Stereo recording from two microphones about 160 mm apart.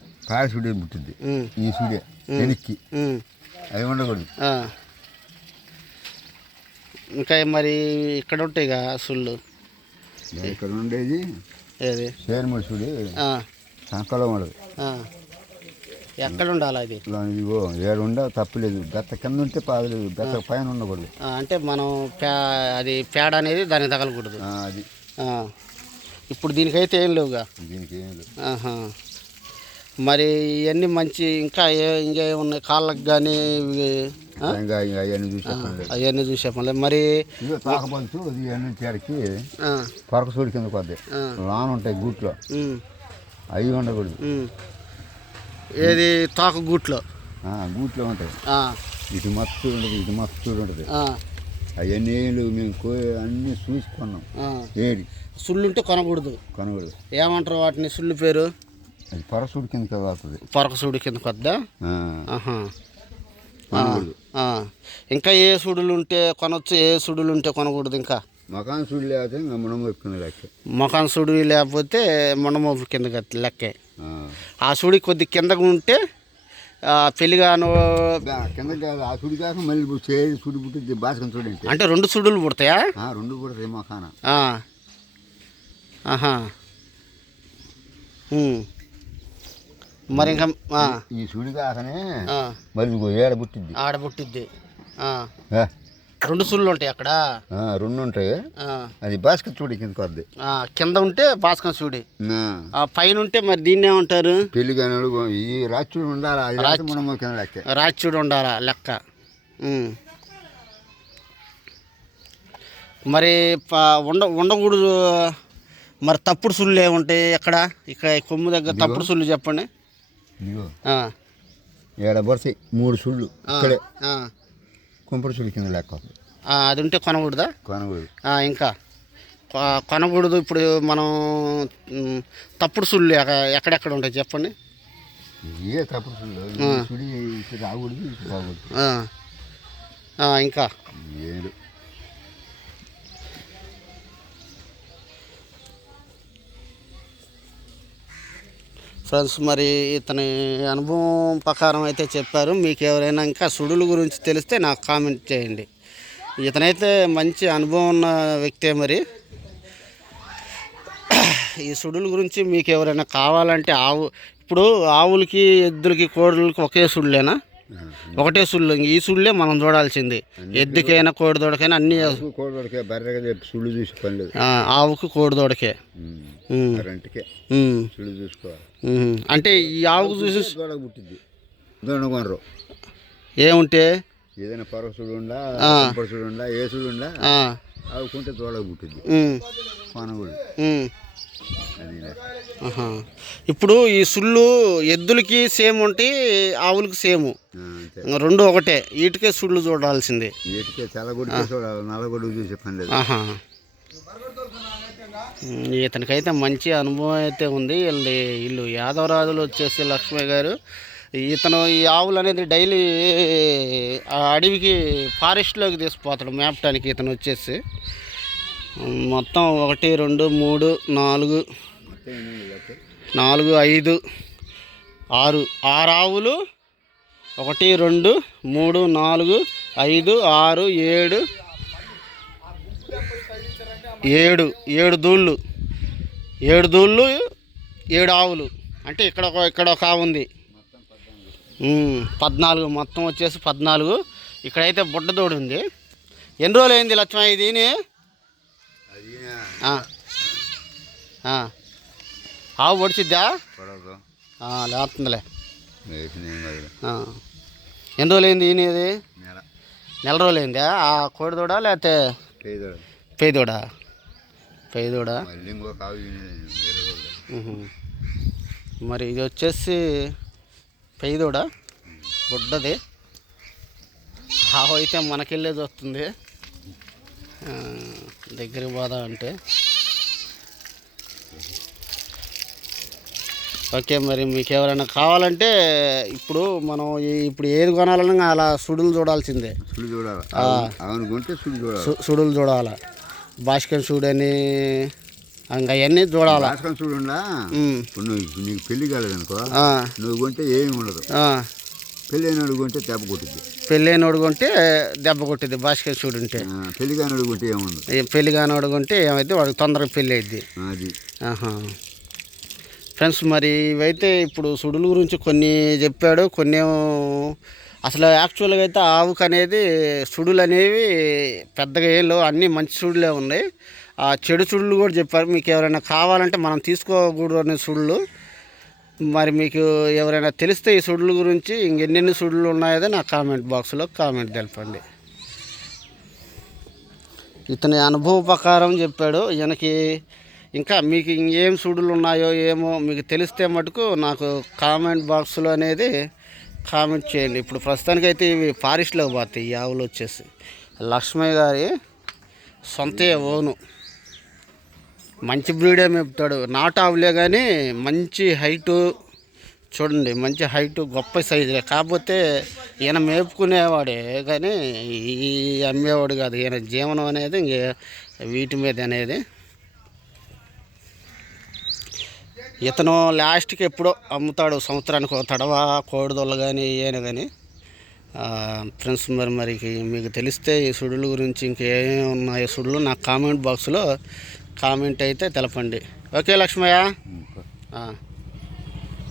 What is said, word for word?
కాయ సుడే పుట్టింది ఈ సుడే వెనక్కి అవి ఉండకూడదు. ఇంకా మరి ఇక్కడ ఉంటాయి కదా సుళ్ళు ఇక్కడ ఉండేది ఏది షేర్మూడి సుడి సంకలం ఉండదు. ఎక్కడ ఉండాలి అది? ఇదిగో ఏడు ఉండ తప్పలేదు. గత కింద ఉంటే పాదలేదు, గత పైన ఉండకూడదు. అంటే మనం పే అది పేడ అనేది దానికి తగలకూడదు. అది ఇప్పుడు దీనికైతే ఏం లేవుగా? దీనికి ఏం లేవు. మరి ఇవన్నీ మంచి ఇంకా ఇంకా ఉన్నాయి కాళ్ళకి కానీ అవన్నీ చూసే పనులే. మరి తాకపంచు ఇవన్నీ చేరికి కొరక సూడి కింద కొద్ది లాన్ ఉంటాయి గూట్లో అవి ఉండకూడదు. ఏది తోక గూట్లో గూట్లో ఉంటాయి. ఇటు మస్తు ఉంటుంది ఇటు మస్తు ఉంటుంది. అవన్నీ మేము కో అన్నీ చూసుకున్నాం. ఏడి సుళ్ళు ఉంటే కొనకూడదు. కొనకూడదు. ఏమంటారు వాటిని సుళ్ళు పేరు? అది పొరసూడి కిందకి వస్తుంది. పొరకసూడి కిందకి వద్దా? ఇంకా ఏ సుడులు ఉంటే కొనవచ్చు, ఏ సుడులు ఉంటే కొనకూడదు? ఇంకా మకాన్ సుడి లేకపోతే మొండమోపు కింద లెక్క. మకాన్ సుడి లేకపోతే మొండమోపు కింద లెక్కే. ఆ సుడి కొద్ది కిందకు ఉంటే పెళ్ళిగాను కింద ఆ సుడి కాక మళ్ళీ సుడి పుట్టింది బాసుకొని చూడండి. అంటే రెండు సుడులు పుడతాయా? రెండు పుడతాయి మకాన. మరి ఇంకా ఈ సుడి కాకనే మరి ఏడ పుట్టిద్ది ఆడ పుట్టిద్ది. రెండు సుళ్ళు ఉంటాయి అక్కడ. రెండు ఉంటాయి. అది భాస్కర్ చూడి కింద కొద్ది కింద ఉంటే భాస్కర్ చూడి, పైన ఉంటే మరి దీన్ని ఏమంటారు? పెళ్లిగాను ఈ రాచుడు ఉండాలా? రాచుడు ఉండాలా లెక్క. మరి ఉండ ఉండకూడదు. మరి తప్పుడు సుళ్ళు ఏముంటాయి ఎక్కడ? ఇక్కడ కొమ్ము దగ్గర తప్పుడు సుళ్ళు చెప్పండి. ఏడబడతాయి మూడు సుళ్ళు ఇక్కడే కుంపడి సుళ్ళు కింద లెక్క. అది ఉంటే కొనకూడదా? కొనకూడదు. ఇంకా కొనకూడదు. ఇప్పుడు మనం తప్పుడు సుళ్ళు ఎక్కడెక్కడ ఉంటాయి చెప్పండి. ఏ తప్పుడు సుళ్ళు రాకూడదు రాకూడదు. ఇంకా ఏడు ఫ్రెండ్స్, మరి ఇతని అనుభవం ప్రకారం అయితే చెప్పారు. మీకు ఎవరైనా ఇంకా సుడుల గురించి తెలిస్తే నాకు కామెంట్ చేయండి. ఇతనైతే మంచి అనుభవం ఉన్న వ్యక్తే. మరి ఈ సుడుల గురించి మీకు ఎవరైనా కావాలంటే ఆవు ఇప్పుడు ఆవులకి ఎద్దులకి కోడులకి ఒకే సుళ్ళేనా? ఒకటే సుళ్ళు. ఈ సుళ్ళే మనం చూడాల్సింది. ఎద్దుకైనా కోడిదోడకైనా అన్ని ఆవుకు కోడిదోడకే. అంటే ఈ ఆవుకు చూసి ఏముంటే ఏదైనా పరసుడు ఉండా పరసుడు ఉండా ఏసుడు ఉండా ఆవుకుంటే తోడకు పుట్టింది కొనకూడదు. ఇప్పుడు ఈ సుళ్ళు ఎద్దులకి సేమ్ ఉంటాయి, ఆవులకి సేము, రెండు ఒకటే. వీటికే సుళ్ళు చూడాల్సిందే. వీటికే తెల్లగొడ్డు చూడాలి, నల్లగొడ్డు చూసే పని లేదు. ఇతనికైతే మంచి అనుభవం అయితే ఉంది. వీళ్ళది ఇల్లు యాదవరాజులు వచ్చేసి లక్ష్మయ్య గారు. ఇతను ఈ ఆవులు అనేది డైలీ అడవికి ఫారెస్ట్లోకి తీసుకుపోతాడు మేపటానికి. ఇతను వచ్చేసి మొత్తం ఒకటి రెండు మూడు నాలుగు నాలుగు ఐదు ఆరు ఆరు ఆవులు, ఒకటి రెండు మూడు నాలుగు ఐదు ఆరు ఏడు ఏడు ఏడు దూళ్ళు ఏడు దూళ్ళు ఏడు ఆవులు. అంటే ఇక్కడ ఒక ఇక్కడ ఒక ఆవు ఉంది, పద్నాలుగు మొత్తం వచ్చేసి పద్నాలుగు. ఇక్కడైతే బుడ్డదోడు ఉంది. ఎన్ని రోజులు అయింది లక్ష్మయ్య దీని? ఆవు పొడిచిద్దా? లేస్తుందిలే. ఎన్ని రోజులు అయింది ఈయనది? నెల రోజులు అయిందా? ఆ కోడిదోడా లేకపోతే పేదోడా? పేదోడా. మరి ఇది వచ్చేసి పేదోడా బుడ్డది. ఆవు అయితే మనకెళ్ళేది వస్తుంది దగ్గర బాధ అంటే. ఓకే, మరి మీకు ఎవరైనా కావాలంటే ఇప్పుడు మనం ఇప్పుడు ఏది కొనాలన్నా అలా సుడులు చూడాల్సిందే. సుడులు చూడాలా, భాస్కర్ సూడు అని ఇంకా అవన్నీ చూడాలా. భాస్కర్ సూడు నీకు పెళ్లి కాలేదనుకో, నువ్వు కొంటే ఏమి ఉండదు. పెళ్ళి అయిన అడుగుంటే దెబ్బ కొట్టిద్ది. పెళ్ళి అయిన అడుగుంటే దెబ్బ కొట్టిద్ది భాస్కర్ సూడు ఉంటే. పెళ్లి కాని అడుగుంటే ఏముండదు. పెళ్లి కాని అడుగుంటే ఏమైతే వాడికి తొందరగా పెళ్ళి అయింది. అది ఫ్రెండ్స్, మరి ఇవైతే ఇప్పుడు సుడుల గురించి కొన్ని చెప్పాడు, కొన్ని అసలు యాక్చువల్గా అయితే ఆవుకు అనేది సుడులు అనేవి పెద్దగా ఏం లేవు, అన్నీ మంచి సుడులే ఉన్నాయి. ఆ చెడు సుడులు కూడా చెప్పారు. మీకు ఎవరైనా కావాలంటే మనం తీసుకోకూడదు అనే సుడులు. మరి మీకు ఎవరైనా తెలిస్తే ఈ సుడుల గురించి ఇంకెన్నెన్ని సుడులు ఉన్నాయో నా కామెంట్ బాక్స్లో కామెంట్ తెలపండి. ఇతని అనుభవ ప్రకారం చెప్పాడు. ఈయనకి ఇంకా మీకు ఇంకేం సుడులు ఉన్నాయో ఏమో మీకు తెలిస్తే మటుకు నాకు కామెంట్ బాక్స్లో అనేది కామెంట్ చేయండి. ఇప్పుడు ప్రస్తుతానికైతే ఇవి ఫారెస్ట్లోకి పోతాయి. ఈ ఆవులు వచ్చేసి లక్ష్మయ్య గారి సొంత ఓను. మంచి బ్రీడే మేపుతాడు. నాటు ఆవులే కానీ మంచి హైటు చూడండి, మంచి హైటు గొప్ప సైజులే. కాకపోతే ఈయన మేపుకునేవాడే కానీ ఈ అమ్మేవాడు కాదు. ఈయన జీవనం అనేది ఇంక వీటి మీద అనేది. ఇతను లాస్ట్కి ఎప్పుడో అమ్ముతాడు, సంవత్సరానికి ఒక తడవ కోడిదొల్ల కానీ ఏమైనా కానీ. ఫ్రెండ్స్, మరి మరి మీకు తెలిస్తే ఈ సుడుల గురించి ఇంకేమేమి ఉన్నాయో సుడులు నాకు కామెంట్ బాక్స్లో కామెంట్ అయితే తెలపండి. ఓకే లక్ష్మయ్య.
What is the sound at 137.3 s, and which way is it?
Speech, 25° left (ahead or behind).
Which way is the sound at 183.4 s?
40° left (ahead or behind).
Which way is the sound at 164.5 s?
45° left (ahead or behind).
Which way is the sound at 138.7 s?
20° left (ahead or behind).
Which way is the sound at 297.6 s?
5° right (ahead or behind).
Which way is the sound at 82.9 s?
30° left (ahead or behind).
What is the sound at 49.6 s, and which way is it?
Speech, 50° right (ahead or behind).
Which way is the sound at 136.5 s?
25° left (ahead or behind).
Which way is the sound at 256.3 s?
10° left (ahead or behind).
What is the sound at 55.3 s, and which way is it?
Speech, 35° right (ahead or behind).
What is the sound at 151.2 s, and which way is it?
Speech, 15° left (ahead or behind).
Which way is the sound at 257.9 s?
25° left (ahead or behind).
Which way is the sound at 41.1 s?
15° right (ahead or behind).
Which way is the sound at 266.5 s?
90° left.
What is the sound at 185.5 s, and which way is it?
Speech, 35° left (ahead or behind).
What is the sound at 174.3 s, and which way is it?
Speech, 40° left (ahead or behind).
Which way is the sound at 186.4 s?
20° left (ahead or behind).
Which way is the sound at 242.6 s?
15° left (ahead or behind).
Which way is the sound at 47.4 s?
25° right (ahead or behind).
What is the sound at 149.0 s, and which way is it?
Mantra, 15° left (ahead or behind).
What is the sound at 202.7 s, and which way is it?
Speech, 10° left (ahead or behind).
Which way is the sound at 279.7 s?
60° left (ahead or behind).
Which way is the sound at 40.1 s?
30° right (ahead or behind).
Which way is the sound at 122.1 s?
45° right (ahead or behind).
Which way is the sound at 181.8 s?
30° left (ahead or behind).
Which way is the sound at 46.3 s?
10° left (ahead or behind).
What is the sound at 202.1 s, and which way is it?
Speech, 20° left (ahead or behind).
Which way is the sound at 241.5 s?
30° left (ahead or behind).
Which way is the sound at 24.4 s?
25° left (ahead or behind).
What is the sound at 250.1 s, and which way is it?
Goat, 90° left.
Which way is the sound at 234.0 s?
15° left (ahead or behind).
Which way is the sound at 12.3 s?
20° left (ahead or behind).